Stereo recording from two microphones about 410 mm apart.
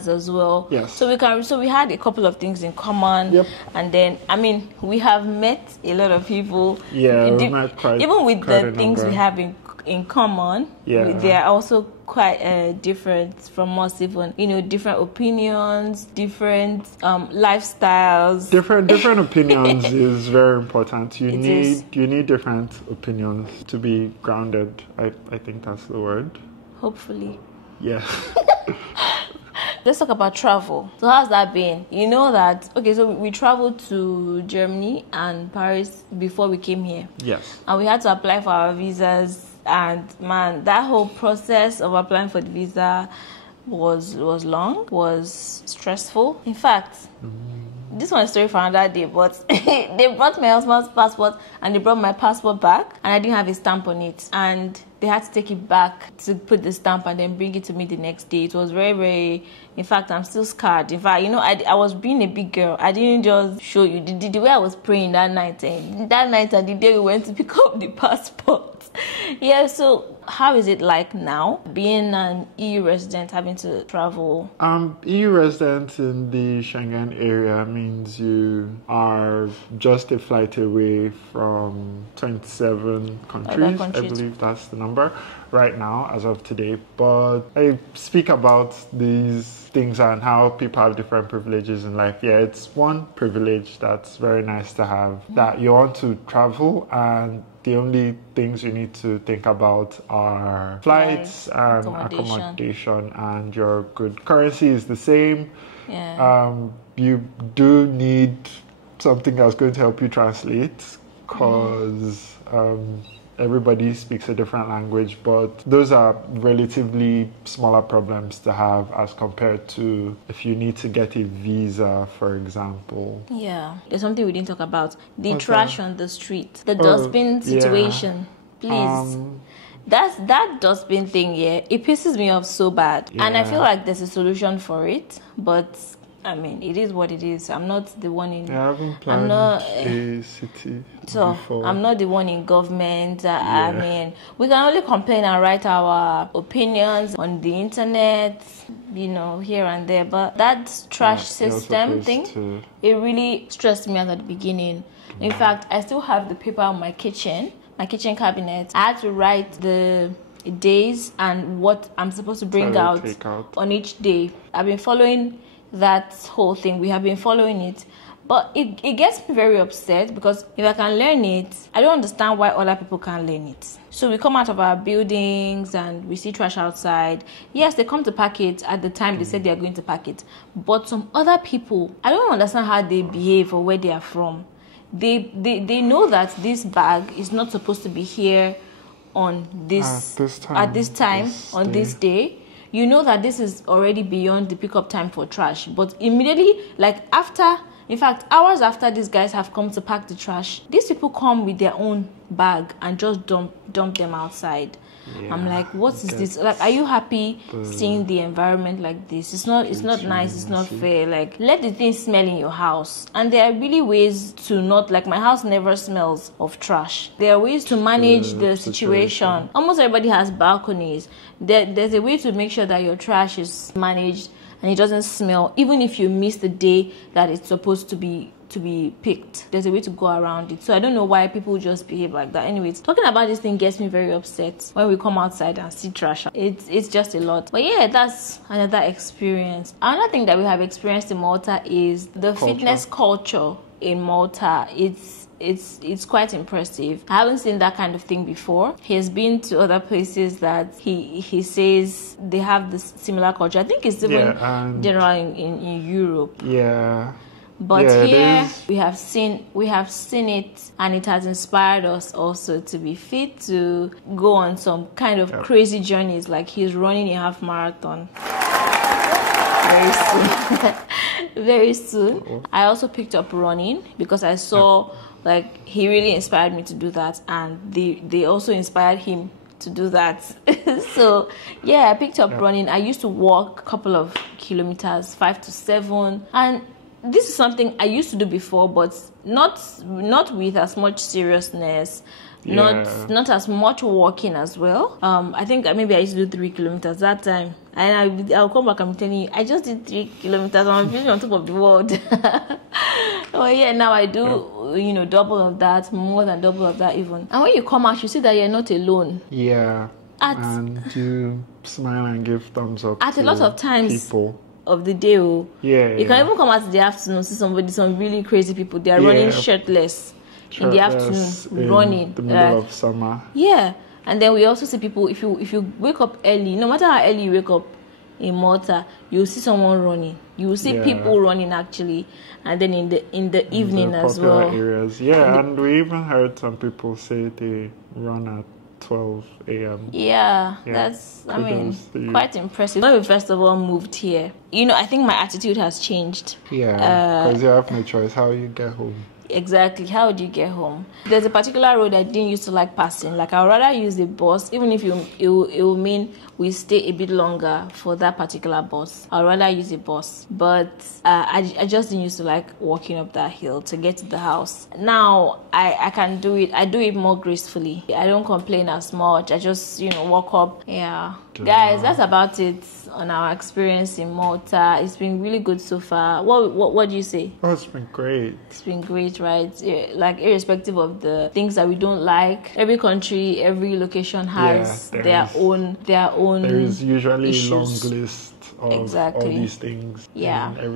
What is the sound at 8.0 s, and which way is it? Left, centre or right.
A woman's voice, left.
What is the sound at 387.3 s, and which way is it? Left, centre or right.
A woman's voice, left.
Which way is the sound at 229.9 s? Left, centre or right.
Left.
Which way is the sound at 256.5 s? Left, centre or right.
Right.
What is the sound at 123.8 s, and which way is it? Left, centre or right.
A woman's voice, left.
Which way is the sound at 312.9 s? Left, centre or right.
Left.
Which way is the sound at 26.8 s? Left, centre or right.
Left.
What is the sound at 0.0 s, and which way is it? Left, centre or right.
A woman's voice, left.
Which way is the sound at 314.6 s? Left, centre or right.
Left.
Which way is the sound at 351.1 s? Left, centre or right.
Left.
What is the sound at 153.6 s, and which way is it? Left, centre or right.
A woman's voice, left.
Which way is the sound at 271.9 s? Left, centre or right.
Left.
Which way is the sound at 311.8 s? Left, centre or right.
Right.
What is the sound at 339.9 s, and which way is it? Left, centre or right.
A woman's voice, left.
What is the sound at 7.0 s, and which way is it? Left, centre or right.
Speech, right.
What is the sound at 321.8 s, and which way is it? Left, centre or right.
A woman's voice, left.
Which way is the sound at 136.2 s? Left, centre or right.
Left.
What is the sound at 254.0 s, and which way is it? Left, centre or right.
Speech, right.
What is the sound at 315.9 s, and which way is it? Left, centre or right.
A woman's voice, left.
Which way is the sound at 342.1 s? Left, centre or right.
Left.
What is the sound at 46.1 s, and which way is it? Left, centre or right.
A woman's voice, left.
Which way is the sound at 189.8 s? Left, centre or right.
Right.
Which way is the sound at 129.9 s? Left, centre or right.
Left.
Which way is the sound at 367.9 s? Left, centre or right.
Left.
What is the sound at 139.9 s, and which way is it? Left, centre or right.
Speech, right.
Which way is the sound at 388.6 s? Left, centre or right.
Right.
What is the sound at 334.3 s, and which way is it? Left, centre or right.
Speech, right.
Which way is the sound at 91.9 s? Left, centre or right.
Right.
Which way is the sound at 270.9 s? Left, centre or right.
Left.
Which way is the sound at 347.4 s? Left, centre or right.
Right.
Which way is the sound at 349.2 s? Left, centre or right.
Left.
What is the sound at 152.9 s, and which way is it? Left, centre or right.
A woman's voice, left.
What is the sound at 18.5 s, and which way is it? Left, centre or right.
Speech, right.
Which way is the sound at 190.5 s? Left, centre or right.
Left.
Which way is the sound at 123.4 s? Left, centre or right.
Left.